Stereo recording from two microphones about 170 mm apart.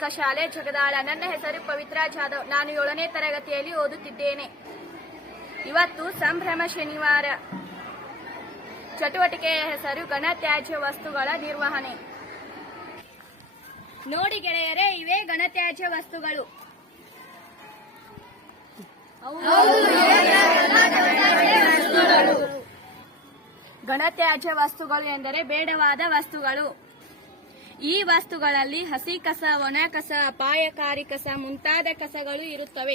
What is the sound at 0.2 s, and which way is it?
A woman's voice, 5° right (ahead or behind).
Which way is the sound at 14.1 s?
40° left (ahead or behind).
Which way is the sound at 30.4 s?
45° right (ahead or behind).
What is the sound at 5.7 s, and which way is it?
A woman's voice, 5° right (ahead or behind).